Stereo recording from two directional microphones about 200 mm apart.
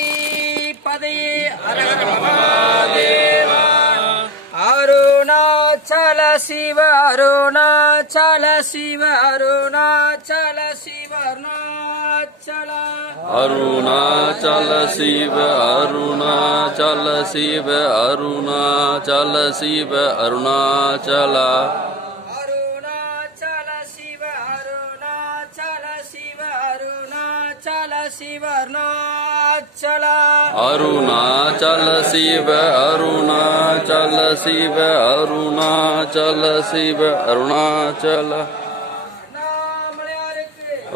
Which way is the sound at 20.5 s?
5° left (ahead or behind).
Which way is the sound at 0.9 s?
70° left (ahead or behind).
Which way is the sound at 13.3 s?
5° left (ahead or behind).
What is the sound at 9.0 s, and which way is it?
Music, 55° left (ahead or behind).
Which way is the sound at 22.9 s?
45° right (ahead or behind).